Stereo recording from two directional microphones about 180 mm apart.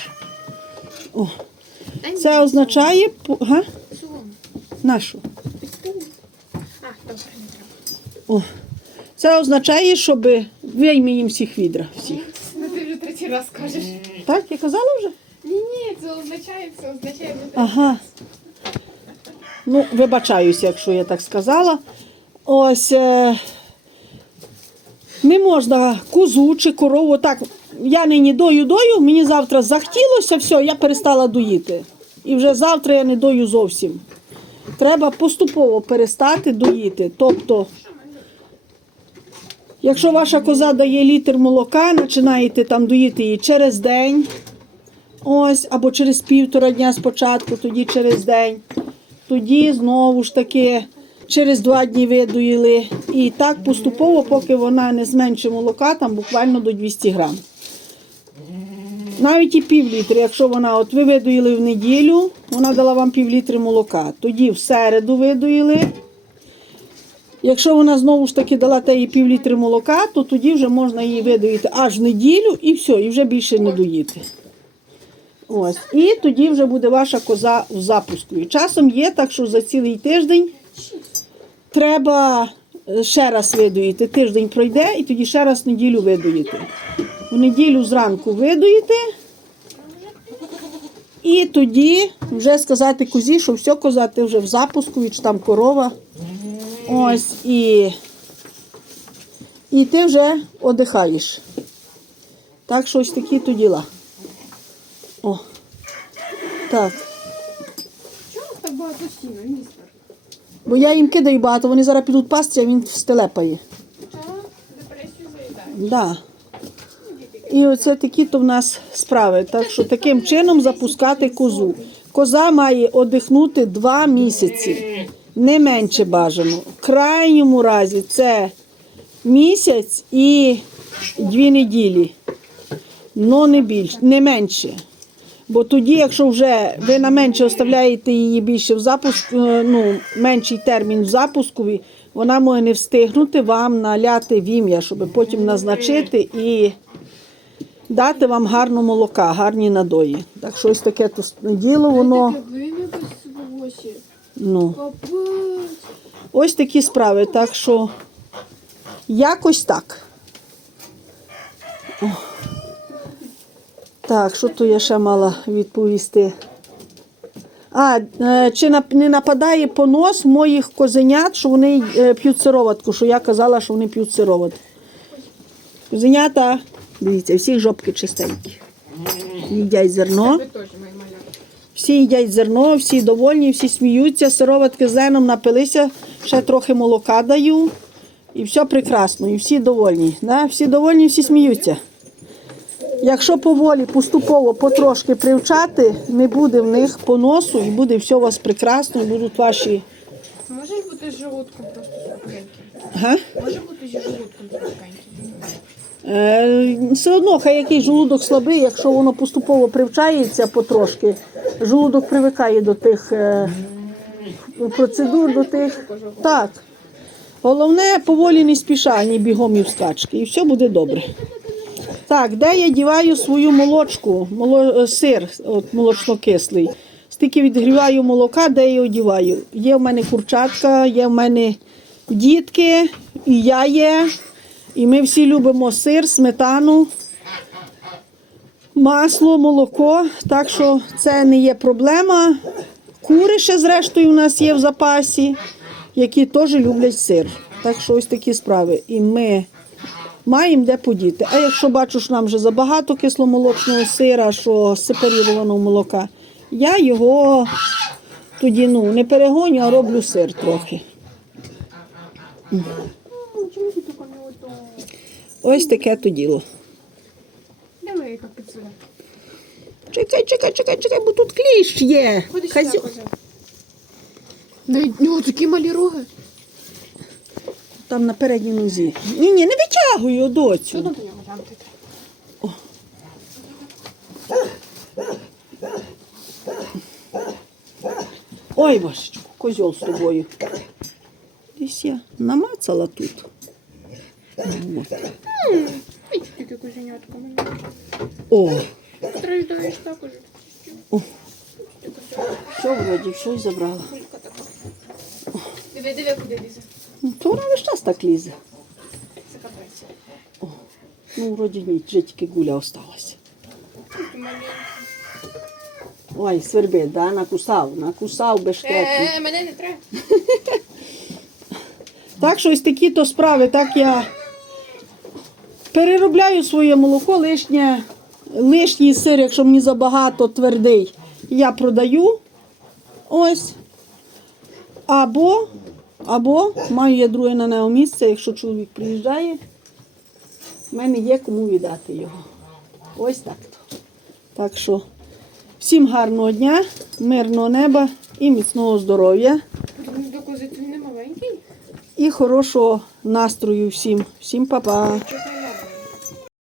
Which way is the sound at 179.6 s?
15° right (ahead or behind).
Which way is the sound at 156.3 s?
40° right (ahead or behind).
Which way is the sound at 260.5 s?
35° right (ahead or behind).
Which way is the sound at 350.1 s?
55° right (ahead or behind).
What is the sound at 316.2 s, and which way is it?
Speech, 40° right (ahead or behind).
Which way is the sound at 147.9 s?
35° right (ahead or behind).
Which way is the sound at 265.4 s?
55° right (ahead or behind).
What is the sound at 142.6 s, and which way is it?
Speech, 35° right (ahead or behind).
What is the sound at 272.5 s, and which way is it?
Speech, 90° right.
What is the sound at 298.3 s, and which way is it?
Speech, 55° right (ahead or behind).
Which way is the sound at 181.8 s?
50° right (ahead or behind).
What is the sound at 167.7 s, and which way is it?
Speech, 25° right (ahead or behind).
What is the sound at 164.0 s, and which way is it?
Speech, 20° right (ahead or behind).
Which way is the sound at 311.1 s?
55° right (ahead or behind).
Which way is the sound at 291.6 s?
45° right (ahead or behind).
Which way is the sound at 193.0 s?
30° right (ahead or behind).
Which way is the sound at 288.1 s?
35° right (ahead or behind).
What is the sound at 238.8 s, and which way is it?
Speech, 40° right (ahead or behind).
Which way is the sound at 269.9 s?
50° right (ahead or behind).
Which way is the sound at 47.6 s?
40° right (ahead or behind).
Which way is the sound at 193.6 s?
15° right (ahead or behind).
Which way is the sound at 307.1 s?
45° right (ahead or behind).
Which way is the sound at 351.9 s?
25° right (ahead or behind).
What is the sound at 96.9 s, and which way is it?
A woman's voice, 30° right (ahead or behind).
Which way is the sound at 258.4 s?
40° right (ahead or behind).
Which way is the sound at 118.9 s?
40° right (ahead or behind).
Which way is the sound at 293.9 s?
60° right (ahead or behind).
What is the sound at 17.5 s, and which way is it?
Speech, 40° right (ahead or behind).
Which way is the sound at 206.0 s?
45° right (ahead or behind).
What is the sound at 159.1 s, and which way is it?
Speech, 30° right (ahead or behind).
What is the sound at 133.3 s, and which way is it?
Speech, 35° right (ahead or behind).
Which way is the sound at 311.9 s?
45° right (ahead or behind).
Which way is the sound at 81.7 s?
35° right (ahead or behind).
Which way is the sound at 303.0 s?
45° right (ahead or behind).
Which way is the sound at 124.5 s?
50° right (ahead or behind).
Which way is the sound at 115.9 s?
30° right (ahead or behind).